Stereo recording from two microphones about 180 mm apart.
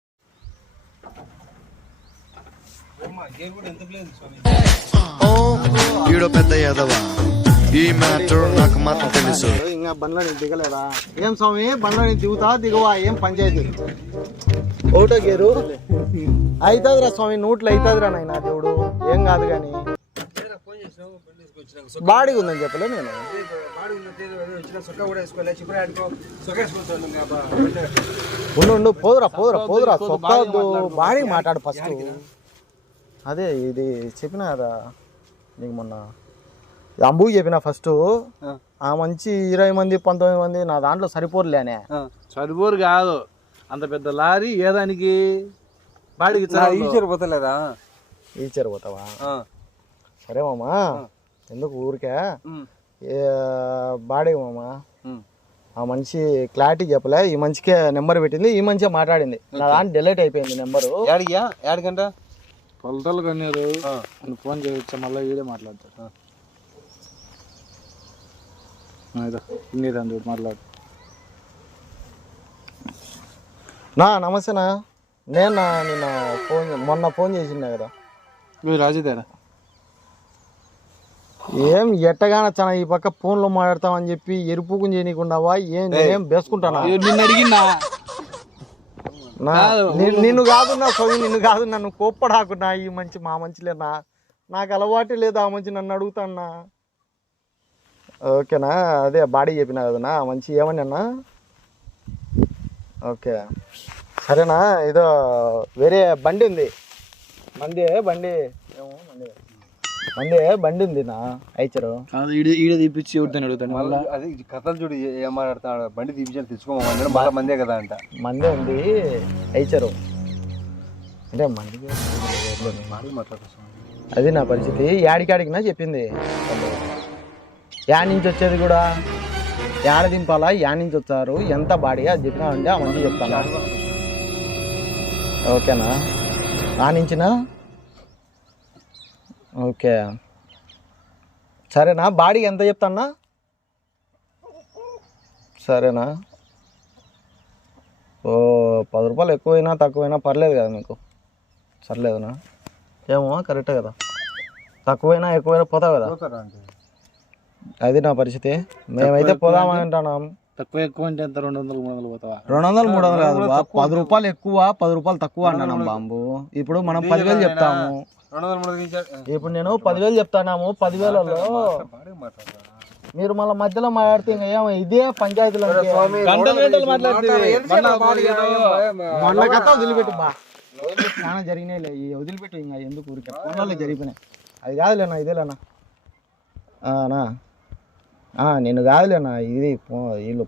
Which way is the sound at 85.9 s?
20° left (ahead or behind).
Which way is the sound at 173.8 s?
25° left (ahead or behind).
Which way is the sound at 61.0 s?
15° left (ahead or behind).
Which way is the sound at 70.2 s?
25° right (ahead or behind).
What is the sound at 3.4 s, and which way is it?
Speech, 40° right (ahead or behind).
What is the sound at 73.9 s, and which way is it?
Speech, 15° left (ahead or behind).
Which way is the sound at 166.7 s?
Centre (ahead or behind).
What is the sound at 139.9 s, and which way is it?
A man's voice, 30° left (ahead or behind).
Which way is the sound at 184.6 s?
40° right (ahead or behind).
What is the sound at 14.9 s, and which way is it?
Speech, 60° right (ahead or behind).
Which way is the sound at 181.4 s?
30° right (ahead or behind).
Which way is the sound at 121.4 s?
15° left (ahead or behind).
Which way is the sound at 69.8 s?
10° right (ahead or behind).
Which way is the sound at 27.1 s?
75° right (ahead or behind).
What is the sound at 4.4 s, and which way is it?
Music, centre (ahead or behind).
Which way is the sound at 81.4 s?
15° left (ahead or behind).